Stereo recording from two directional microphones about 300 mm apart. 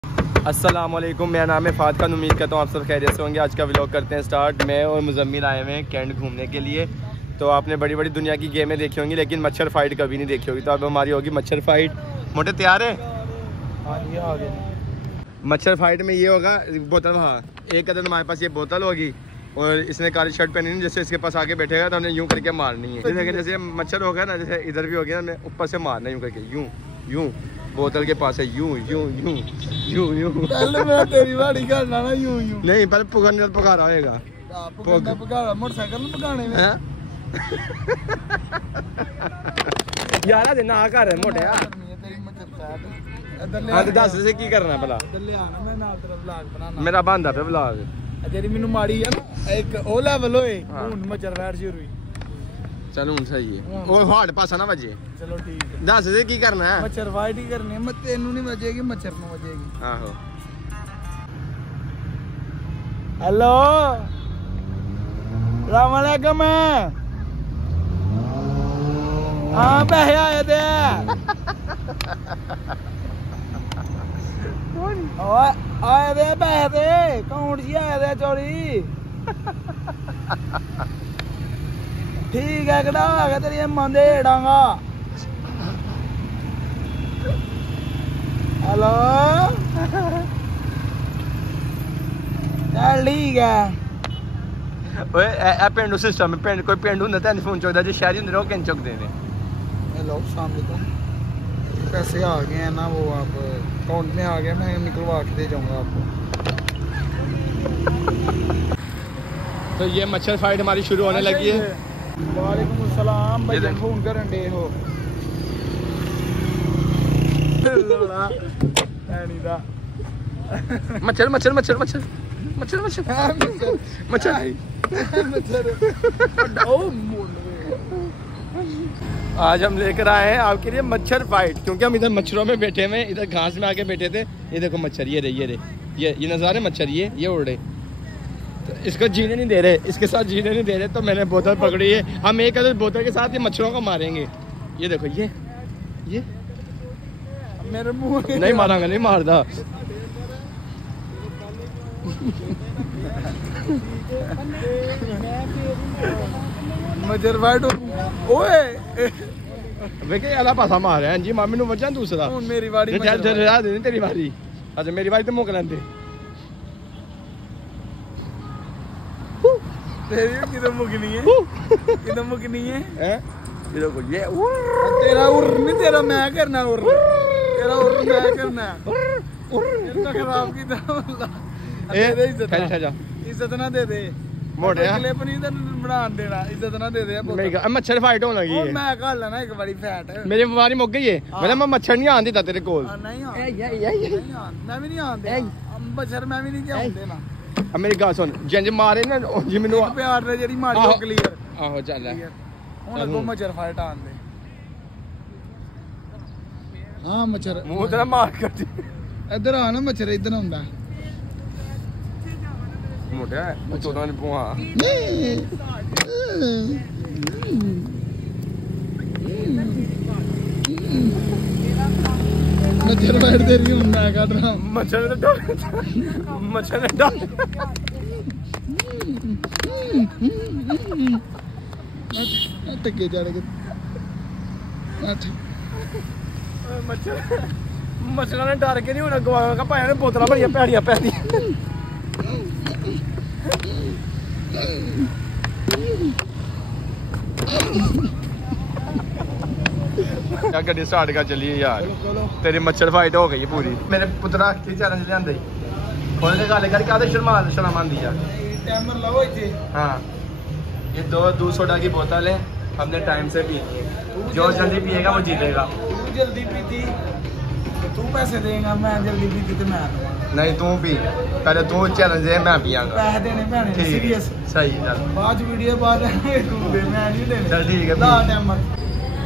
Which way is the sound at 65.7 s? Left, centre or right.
Centre.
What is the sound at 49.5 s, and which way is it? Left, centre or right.
Speech, centre.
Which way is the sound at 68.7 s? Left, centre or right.
Right.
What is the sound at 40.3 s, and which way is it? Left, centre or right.
Speech, left.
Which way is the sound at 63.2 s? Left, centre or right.
Centre.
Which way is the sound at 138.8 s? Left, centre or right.
Centre.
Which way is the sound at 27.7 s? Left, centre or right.
Centre.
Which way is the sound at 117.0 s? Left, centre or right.
Right.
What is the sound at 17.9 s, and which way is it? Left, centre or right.
Speech, centre.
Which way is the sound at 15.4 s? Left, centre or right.
Centre.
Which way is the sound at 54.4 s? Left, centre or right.
Centre.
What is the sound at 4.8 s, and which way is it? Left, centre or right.
Speech, right.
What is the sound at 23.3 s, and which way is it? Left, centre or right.
Speech, centre.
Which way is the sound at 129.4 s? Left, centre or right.
Centre.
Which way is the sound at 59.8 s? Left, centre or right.
Centre.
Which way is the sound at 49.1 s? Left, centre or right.
Left.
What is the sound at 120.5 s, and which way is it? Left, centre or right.
Speech, centre.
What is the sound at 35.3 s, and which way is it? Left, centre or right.
Speech, centre.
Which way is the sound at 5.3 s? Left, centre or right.
Centre.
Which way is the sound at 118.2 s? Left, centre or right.
Centre.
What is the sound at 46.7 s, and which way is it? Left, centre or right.
Speech, centre.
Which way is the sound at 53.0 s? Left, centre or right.
Centre.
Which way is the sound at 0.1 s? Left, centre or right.
Centre.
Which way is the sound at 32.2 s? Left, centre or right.
Left.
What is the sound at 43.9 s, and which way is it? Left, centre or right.
Speech, left.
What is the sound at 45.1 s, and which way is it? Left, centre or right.
Speech, right.